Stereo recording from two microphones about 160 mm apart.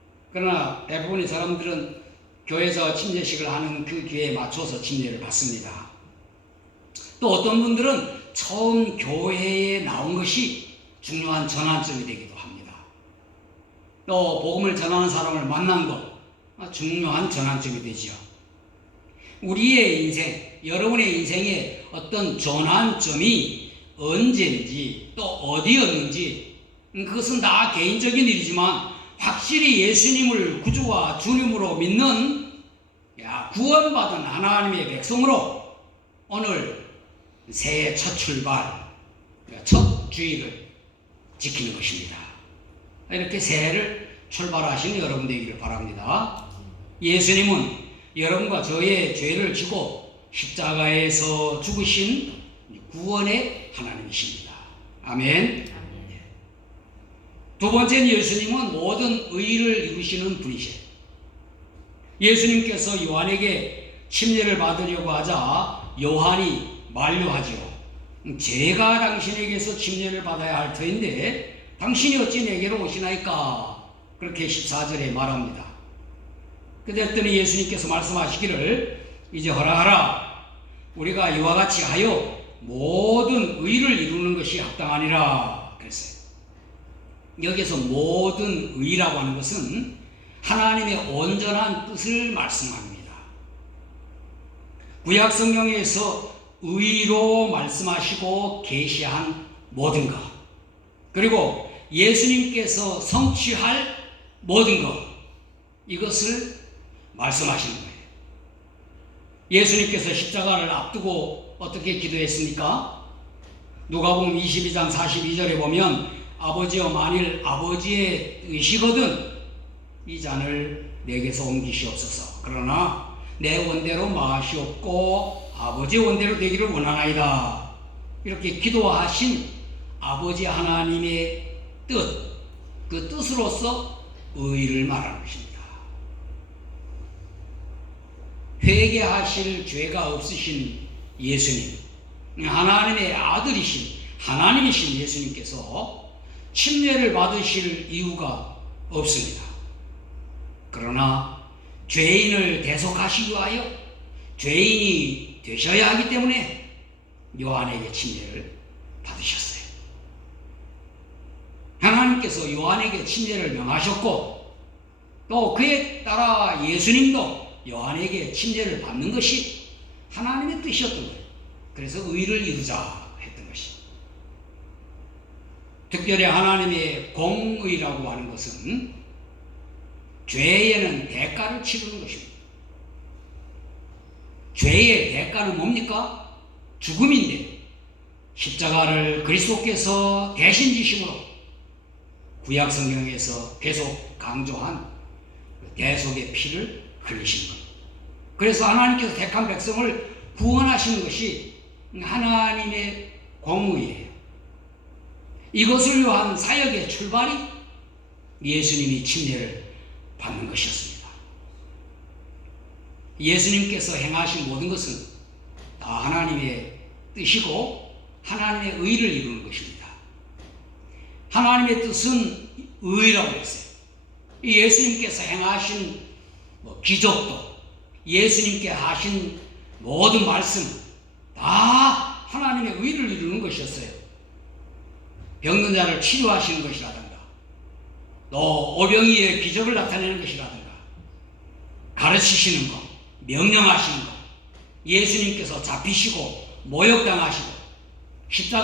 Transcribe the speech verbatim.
그러나 대부분의 사람들은 교회에서 침례식을 하는 그 기회에 맞춰서 침례를 받습니다. 또 어떤 분들은 처음 교회에 나온 것이 중요한 전환점이 되기도 합니다. 또 복음을 전하는 사람을 만난 것, 중요한 전환점이 되죠. 우리의 인생, 여러분의 인생에 어떤 전환점이 언제인지 또 어디였는지 그것은 다 개인적인 일이지만 확실히 예수님을 구주와 주님으로 믿는 구원받은 하나님의 백성으로 오늘 새해 첫 출발, 첫 주일을 지키는 것입니다. 이렇게 새해를 출발하시는 여러분 되기를 바랍니다. 예수님은 여러분과 저의 죄를 지고 십자가에서 죽으신 구원의 하나님이십니다. 아멘. 두 번째는 예수님은 모든 의를 이루시는 분이세요. 예수님께서 요한에게 침례를 받으려고 하자 요한이 만류하지요. 제가 당신에게서 침례를 받아야 할 터인데 당신이 어찌 내게로 오시나이까? 그렇게 십사 절에 말합니다. 그랬더니 예수님께서 말씀하시기를 이제 허락하라. 우리가 이와 같이 하여 모든 의를 이루는 것이 합당하니라 그랬어요. 여기서 모든 의라고 하는 것은 하나님의 온전한 뜻을 말씀합니다. 구약 성경에서 의로 말씀하시고 계시한 모든 것, 그리고 예수님께서 성취할 모든 것, 이것을 말씀하시는 거예요. 예수님께서 십자가를 앞두고 어떻게 기도했습니까? 누가복음 이십이 장 사십이 절에 보면 아버지여 만일 아버지의 의시거든 이 잔을 내게서 옮기시옵소서. 그러나 내 원대로 마시옵고 아버지의 원대로 되기를 원하나이다. 이렇게 기도하신 아버지 하나님의 뜻, 그 뜻으로서 의를 말하는 것입니다. 회개하실 죄가 없으신 예수님, 하나님의 아들이신 하나님이신 예수님께서 침례를 받으실 이유가 없습니다. 그러나 죄인을 대속하시기 위하여 죄인이 되셔야 하기 때문에 요한에게 침례를 받으셨어요. 하나님께서 요한에게 침례를 명하셨고 또 그에 따라 예수님도 요한에게 침례를 받는 것이 하나님의 뜻이었던 거예요. 그래서 의를 이루자 했던 것이. 특별히 하나님의 공의라고 하는 것은 죄에는 대가를 치르는 것입니다. 죄의 대가는 뭡니까? 죽음인데 십자가를 그리스도께서 대신 지심으로 구약 성경에서 계속 강조한 대속의 피를 흘리신 것. 그래서 하나님께서 택한 백성을 구원하시는 것이 하나님의 공의예요. 이것을 위한 사역의 출발이 예수님이 침례를 받는 것이었습니다. 예수님께서 행하신 모든 것은 다 하나님의 뜻이고 하나님의 의를 이루는 것입니다. 하나님의 뜻은 의라고 했어요. 예수님께서 행하신 뭐 기적도, 예수님께 하신 모든 말씀 다 하나님의 의를 이루는 것이었어요. 병든 자를 치료하시는 것이라든가, 또 오병이의 기적을 나타내는 것이라든가, 가르치시는 것, 명령하시는 것, 예수님께서 잡히시고 모욕당하시고 십자가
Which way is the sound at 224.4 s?
50° right (ahead or behind).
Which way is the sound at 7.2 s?
50° right (ahead or behind).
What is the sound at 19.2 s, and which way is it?
A man's voice, 55° right (ahead or behind).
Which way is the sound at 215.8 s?
55° right (ahead or behind).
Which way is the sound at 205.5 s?
50° right (ahead or behind).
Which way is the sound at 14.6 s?
50° right (ahead or behind).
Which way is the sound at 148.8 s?
50° right (ahead or behind).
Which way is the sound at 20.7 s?
50° right (ahead or behind).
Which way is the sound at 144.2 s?
50° right (ahead or behind).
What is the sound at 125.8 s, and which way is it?
A man's voice, 50° right (ahead or behind).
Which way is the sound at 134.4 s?
50° right (ahead or behind).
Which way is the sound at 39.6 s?
50° right (ahead or behind).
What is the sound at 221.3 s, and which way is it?
A man's voice, 50° right (ahead or behind).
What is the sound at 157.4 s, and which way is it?
A man's voice, 50° right (ahead or behind).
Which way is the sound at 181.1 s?
50° right (ahead or behind).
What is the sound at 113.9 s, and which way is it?
A man's voice, 50° right (ahead or behind).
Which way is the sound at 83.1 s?
55° right (ahead or behind).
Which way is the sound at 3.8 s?
50° right (ahead or behind).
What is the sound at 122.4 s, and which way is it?
A man's voice, 50° right (ahead or behind).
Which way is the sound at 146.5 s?
50° right (ahead or behind).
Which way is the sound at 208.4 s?
50° right (ahead or behind).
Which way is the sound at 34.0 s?
50° right (ahead or behind).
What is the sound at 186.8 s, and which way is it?
Speech, 50° right (ahead or behind).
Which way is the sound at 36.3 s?
50° right (ahead or behind).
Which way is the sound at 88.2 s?
50° right (ahead or behind).